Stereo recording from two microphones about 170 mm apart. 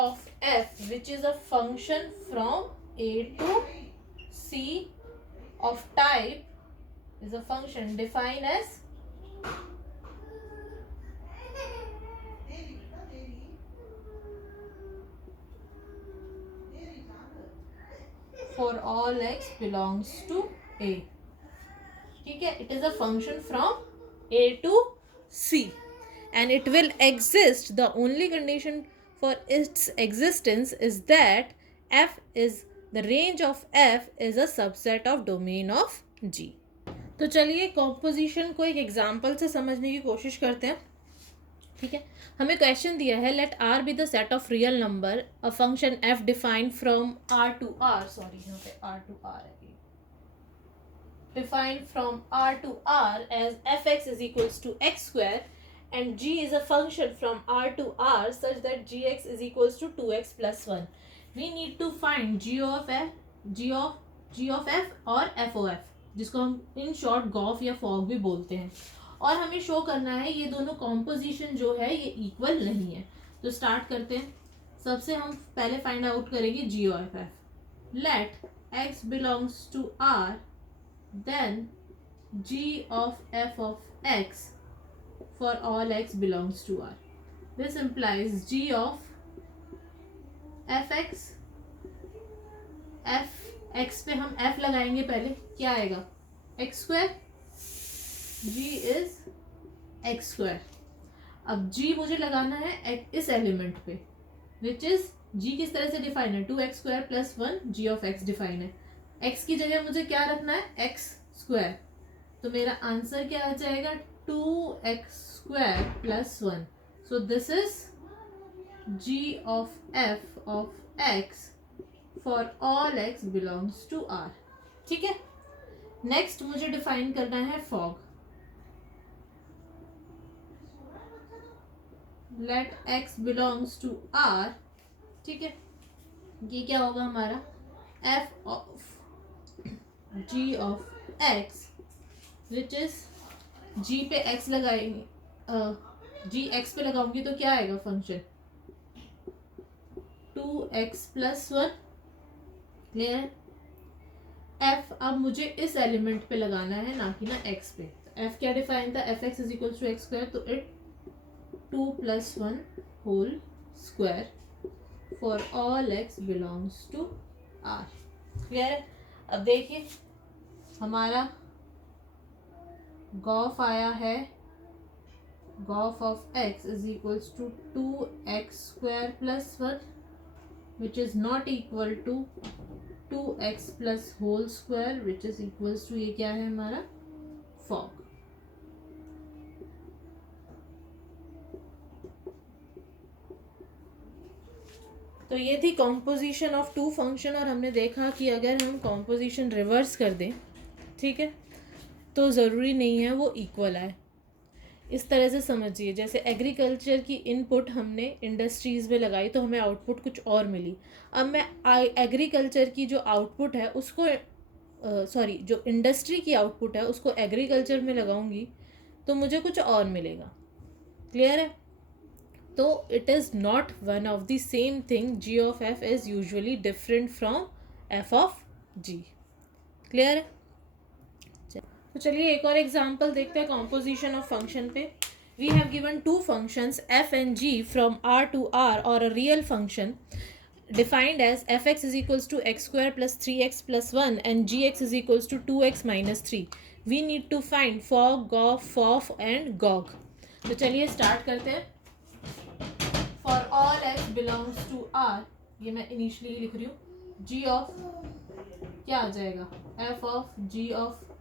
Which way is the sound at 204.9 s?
65° right (ahead or behind).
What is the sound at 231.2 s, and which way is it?
Chewing, 50° right (ahead or behind).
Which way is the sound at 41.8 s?
65° right (ahead or behind).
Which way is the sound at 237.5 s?
50° right (ahead or behind).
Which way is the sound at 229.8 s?
50° right (ahead or behind).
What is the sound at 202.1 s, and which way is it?
Speech, 50° right (ahead or behind).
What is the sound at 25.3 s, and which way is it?
A woman's voice, 70° right (ahead or behind).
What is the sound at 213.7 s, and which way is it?
A woman's voice, 70° right (ahead or behind).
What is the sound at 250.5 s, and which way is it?
A woman's voice, 65° right (ahead or behind).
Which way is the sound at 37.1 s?
70° right (ahead or behind).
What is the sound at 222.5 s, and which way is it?
A woman's voice, 60° right (ahead or behind).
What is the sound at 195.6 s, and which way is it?
A woman's voice, 60° right (ahead or behind).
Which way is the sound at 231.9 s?
75° right (ahead or behind).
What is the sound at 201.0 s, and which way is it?
Speech, 75° right (ahead or behind).